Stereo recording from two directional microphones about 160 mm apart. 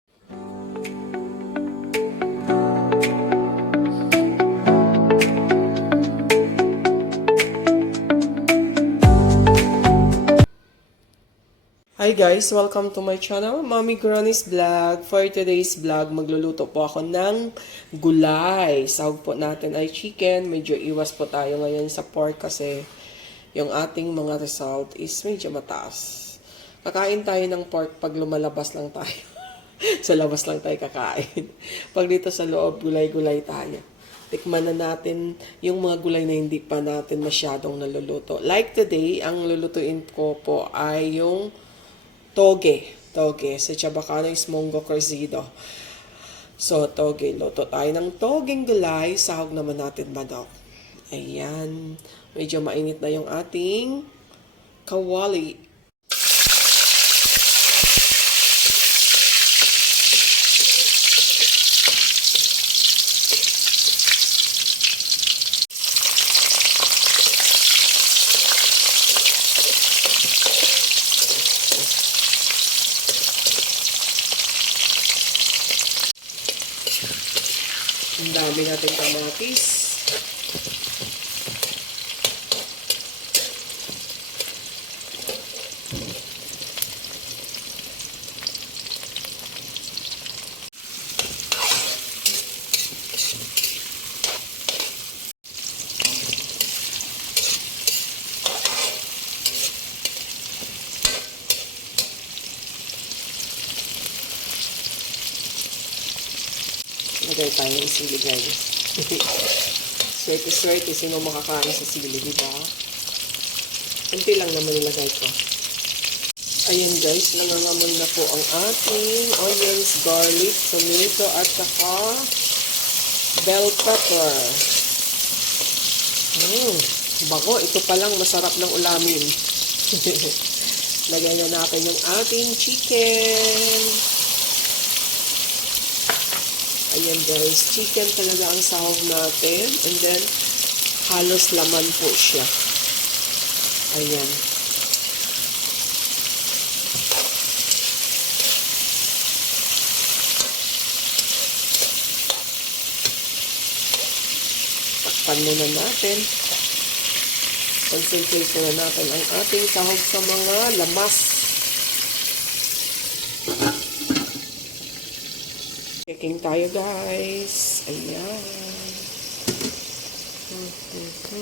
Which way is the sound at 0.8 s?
Centre (ahead or behind).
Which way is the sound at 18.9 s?
30° left (ahead or behind).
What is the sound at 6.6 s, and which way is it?
Music, centre (ahead or behind).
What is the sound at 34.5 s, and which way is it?
Speech, 35° left (ahead or behind).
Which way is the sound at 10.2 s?
Centre (ahead or behind).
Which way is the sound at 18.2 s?
45° left (ahead or behind).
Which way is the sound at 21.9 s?
35° left (ahead or behind).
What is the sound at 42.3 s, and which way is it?
Speech, 35° left (ahead or behind).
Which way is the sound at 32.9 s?
45° left (ahead or behind).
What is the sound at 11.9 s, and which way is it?
Speech, 20° left (ahead or behind).